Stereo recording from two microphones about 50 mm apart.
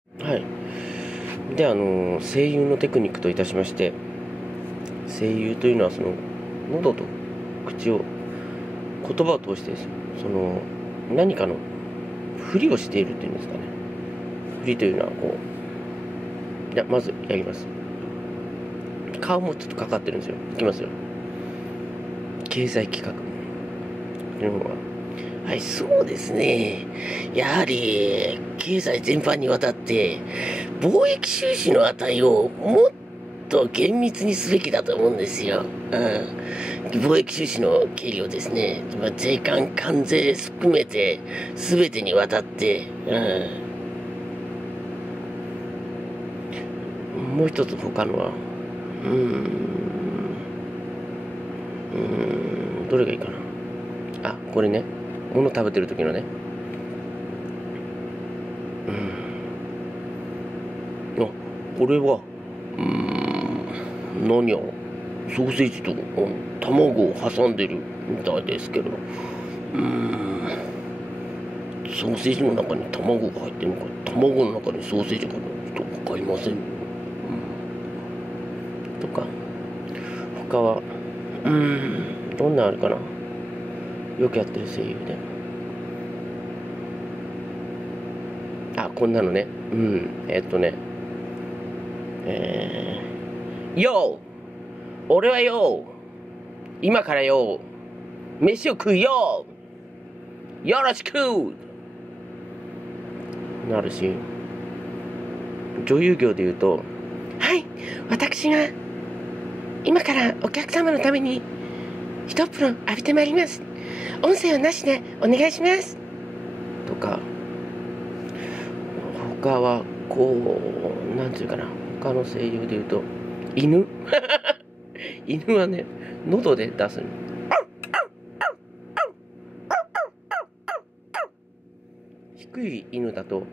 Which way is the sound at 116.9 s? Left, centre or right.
Centre.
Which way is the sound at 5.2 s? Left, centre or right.
Centre.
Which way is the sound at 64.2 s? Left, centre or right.
Centre.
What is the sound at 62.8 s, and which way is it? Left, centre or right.
Burping, centre.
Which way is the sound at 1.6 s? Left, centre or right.
Centre.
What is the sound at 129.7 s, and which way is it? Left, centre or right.
Fowl, centre.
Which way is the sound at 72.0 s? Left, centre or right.
Centre.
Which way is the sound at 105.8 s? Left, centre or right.
Right.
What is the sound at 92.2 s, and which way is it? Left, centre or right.
Speech, right.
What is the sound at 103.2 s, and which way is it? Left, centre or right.
Vehicle, right.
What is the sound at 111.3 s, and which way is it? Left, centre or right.
A woman's voice, centre.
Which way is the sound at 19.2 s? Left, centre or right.
Centre.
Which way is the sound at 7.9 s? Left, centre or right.
Centre.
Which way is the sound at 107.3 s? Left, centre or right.
Centre.